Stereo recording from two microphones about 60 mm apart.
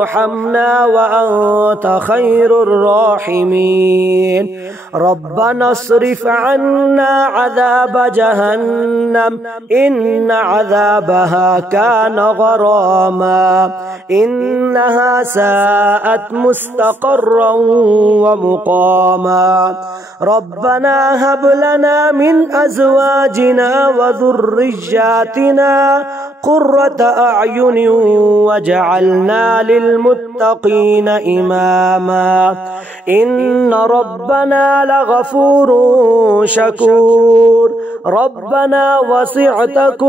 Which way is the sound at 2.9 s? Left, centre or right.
Right.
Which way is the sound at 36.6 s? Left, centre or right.
Centre.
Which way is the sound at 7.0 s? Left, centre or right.
Right.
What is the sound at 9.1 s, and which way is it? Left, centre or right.
Music, right.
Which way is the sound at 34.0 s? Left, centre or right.
Centre.